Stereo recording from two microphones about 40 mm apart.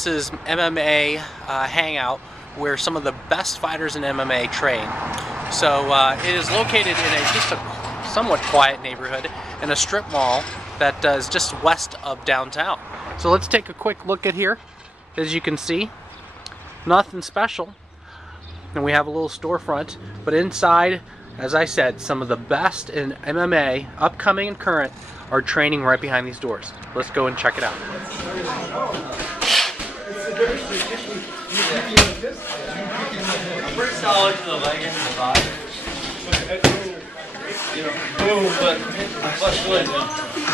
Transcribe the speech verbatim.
This is M M A uh, hangout where some of the best fighters in M M A train. So uh, it is located in a just a somewhat quiet neighborhood in a strip mall that uh, is just west of downtown. So let's take a quick look at here. As you can see, nothing special. And we have a little storefront, but inside, as I said, some of the best in M M A, upcoming and current, are training right behind these doors. Let's go and check it out. Pretty solid to the leg and the body. You know, boom, but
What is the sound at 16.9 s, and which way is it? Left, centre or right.
Speech, centre.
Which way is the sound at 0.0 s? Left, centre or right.
Centre.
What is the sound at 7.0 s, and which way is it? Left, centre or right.
Speech, centre.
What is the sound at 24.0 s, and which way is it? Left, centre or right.
Speech, right.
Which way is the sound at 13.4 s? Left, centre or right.
Right.